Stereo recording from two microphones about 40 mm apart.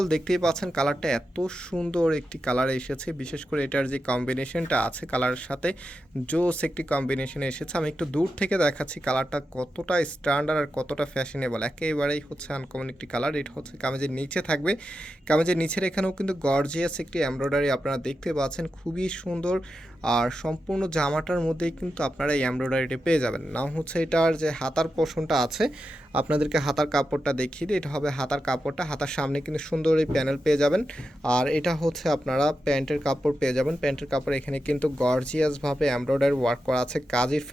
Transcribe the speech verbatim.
দেখতেই পাচ্ছেন কালারটা এত সুন্দর একটি কালার এসেছে, বিশেষ করে এটার যে কম্বিনেশনটা আছে কালারের সাথে জোস একটি কম্বিনেশন এসেছে। আমি একটু দূর থেকে দেখাচ্ছি কালারটা কতটা স্ট্যান্ডার্ড আর কতটা ফ্যাশনেবল, একেবারেই হচ্ছে আনকমন একটি কালার। এটা হচ্ছে কামিজের নিচে থাকবে, কামিজের নিচের এখানেও কিন্তু গর্জিয়াস একটি এমব্রয়ডারি আপনারা দেখতে পাচ্ছেন, খুবই সুন্দর। আর সম্পূর্ণ জামাটার মধ্যেই কিন্তু আপনারা এই এমব্রয়ডারিটা পেয়ে যাবেন। নাও হচ্ছে এটার যে হাতার পোর্শনটা আছে, আপনাদেরকে হাতার কাপড়টা দেখিয়ে দিই। এটা হবে হাতার কাপড়টা, হাতার সামনে কিন্তু সুন্দর এই প্যানেল পেয়ে যাবেন। আর এটা হচ্ছে আপনারা প্যান্টের কাপড় পেয়ে যাবেন। প্যান্টের কাপড় এখানে কিন্তু গর্জিয়াসভাবে এমব্রয়ডারি ওয়ার্ক করা আছে, কাজের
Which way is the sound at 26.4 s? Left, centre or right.
Centre.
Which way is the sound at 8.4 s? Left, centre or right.
Left.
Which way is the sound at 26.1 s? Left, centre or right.
Right.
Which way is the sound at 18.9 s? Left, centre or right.
Left.